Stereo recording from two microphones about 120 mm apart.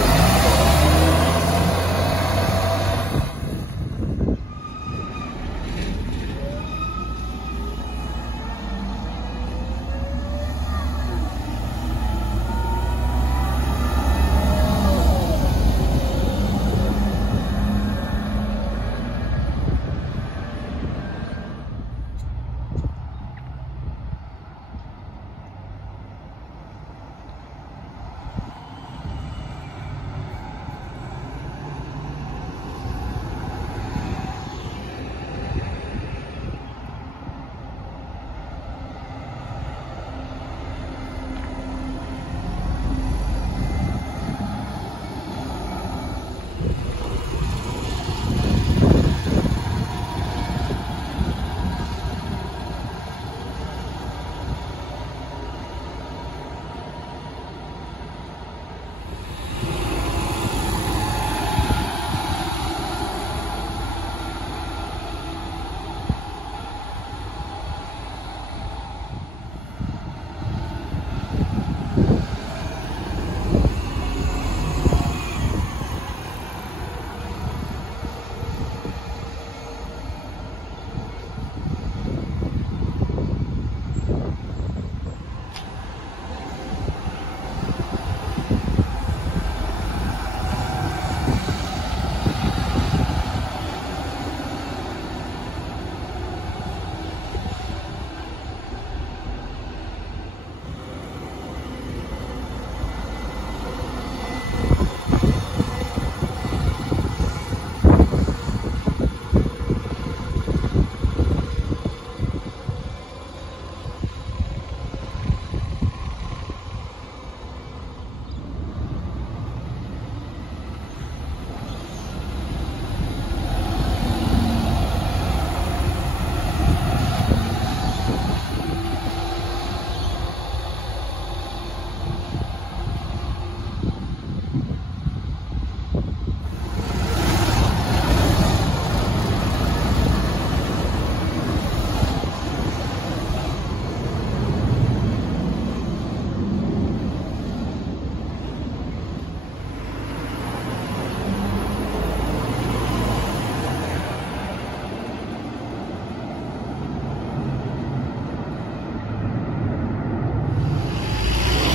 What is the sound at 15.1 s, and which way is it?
Vehicle, 60° left (ahead or behind).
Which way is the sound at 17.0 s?
25° left (ahead or behind).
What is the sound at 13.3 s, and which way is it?
Vehicle, 15° left (ahead or behind).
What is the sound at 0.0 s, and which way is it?
Vehicle, centre (ahead or behind).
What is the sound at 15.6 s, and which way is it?
Train, 60° left (ahead or behind).